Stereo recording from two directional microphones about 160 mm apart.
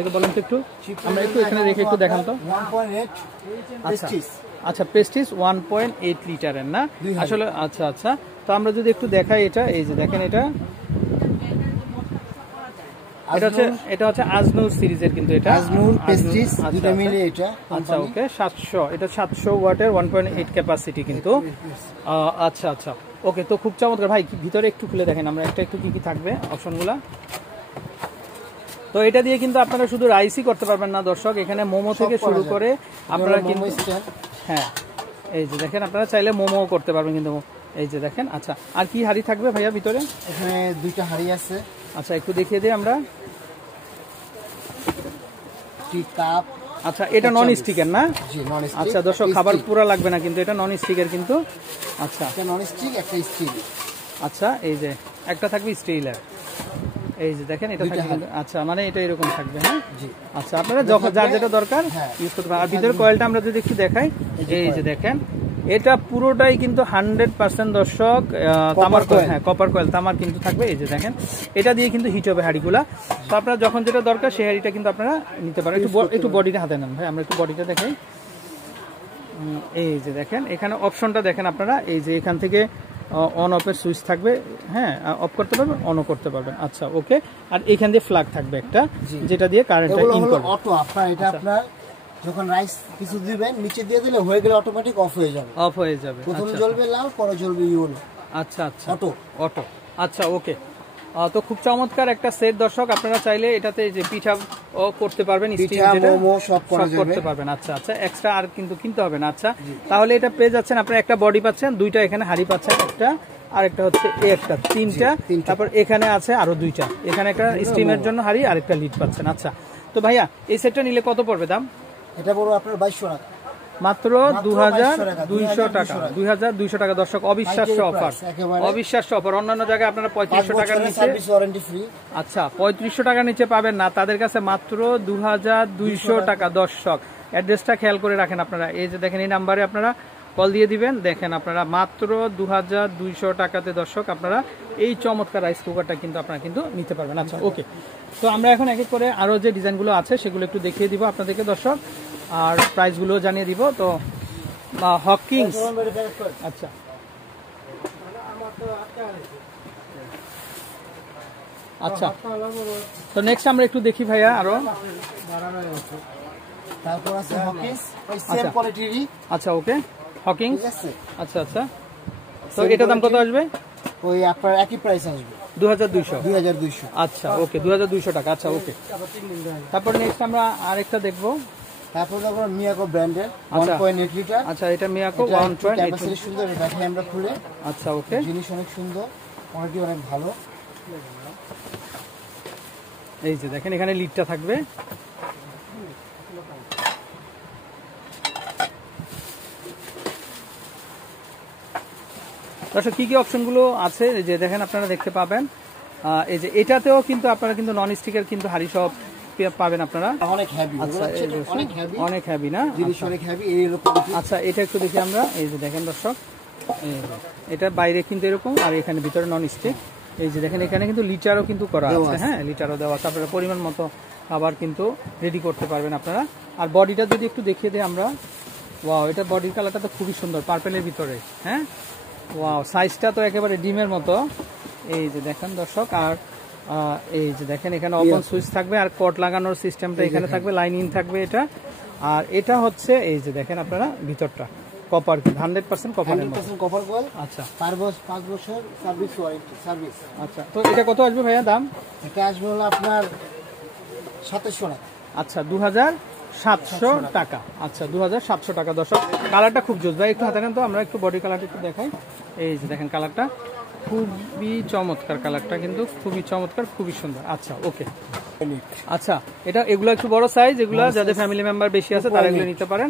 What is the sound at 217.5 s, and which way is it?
Speech, 15° right (ahead or behind).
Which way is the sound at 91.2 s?
25° right (ahead or behind).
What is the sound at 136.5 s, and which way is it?
Speech, 10° right (ahead or behind).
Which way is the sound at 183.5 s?
15° right (ahead or behind).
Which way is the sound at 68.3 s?
10° right (ahead or behind).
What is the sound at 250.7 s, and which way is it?
Speech, 35° right (ahead or behind).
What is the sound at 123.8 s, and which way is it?
Speech, 15° right (ahead or behind).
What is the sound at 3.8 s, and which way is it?
Speech, 15° right (ahead or behind).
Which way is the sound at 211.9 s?
15° right (ahead or behind).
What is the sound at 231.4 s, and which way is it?
Speech, 10° right (ahead or behind).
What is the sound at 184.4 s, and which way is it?
Speech, 5° right (ahead or behind).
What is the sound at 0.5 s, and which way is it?
Speech, 40° right (ahead or behind).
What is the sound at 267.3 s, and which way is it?
Speech, 20° right (ahead or behind).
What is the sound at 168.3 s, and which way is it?
Speech, 20° right (ahead or behind).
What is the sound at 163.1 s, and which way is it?
Speech, 30° right (ahead or behind).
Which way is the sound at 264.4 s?
5° right (ahead or behind).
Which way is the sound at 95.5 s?
5° right (ahead or behind).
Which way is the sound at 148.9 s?
30° right (ahead or behind).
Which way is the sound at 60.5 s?
20° right (ahead or behind).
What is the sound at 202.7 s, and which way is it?
Speech, 15° right (ahead or behind).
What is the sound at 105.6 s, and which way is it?
Speech, 85° right.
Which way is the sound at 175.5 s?
10° right (ahead or behind).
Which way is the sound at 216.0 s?
15° right (ahead or behind).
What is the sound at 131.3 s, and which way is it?
Speech, 45° right (ahead or behind).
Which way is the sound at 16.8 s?
50° right (ahead or behind).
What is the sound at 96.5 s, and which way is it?
Speech, 30° right (ahead or behind).